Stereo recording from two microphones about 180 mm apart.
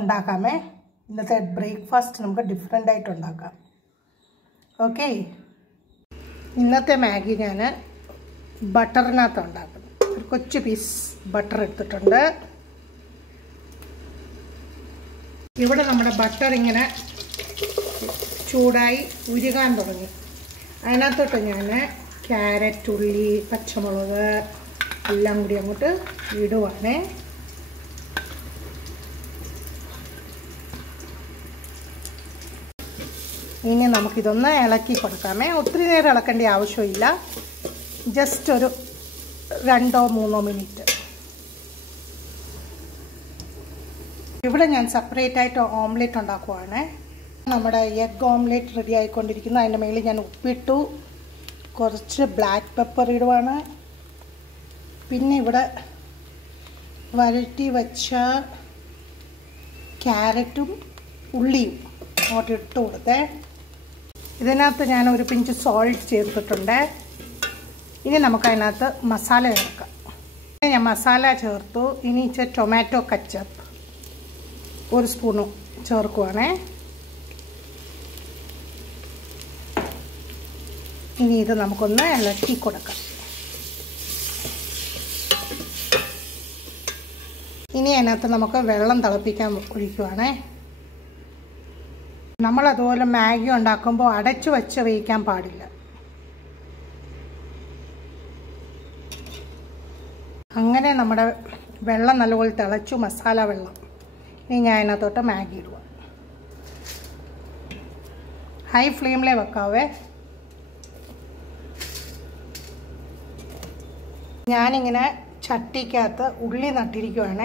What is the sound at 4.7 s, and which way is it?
A woman's voice, 10° left (ahead or behind).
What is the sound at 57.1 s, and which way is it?
A woman's voice, 25° left (ahead or behind).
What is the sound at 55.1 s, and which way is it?
A woman's voice, 25° left (ahead or behind).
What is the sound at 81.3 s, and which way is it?
A woman's voice, 20° left (ahead or behind).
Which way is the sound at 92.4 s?
10° left (ahead or behind).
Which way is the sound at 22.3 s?
45° right (ahead or behind).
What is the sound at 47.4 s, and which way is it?
A woman's voice, 30° left (ahead or behind).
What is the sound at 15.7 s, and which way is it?
Speech, 50° right (ahead or behind).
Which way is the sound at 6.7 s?
20° left (ahead or behind).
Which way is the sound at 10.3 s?
20° left (ahead or behind).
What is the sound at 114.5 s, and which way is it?
A woman's voice, centre (ahead or behind).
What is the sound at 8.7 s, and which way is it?
A woman's voice, 20° left (ahead or behind).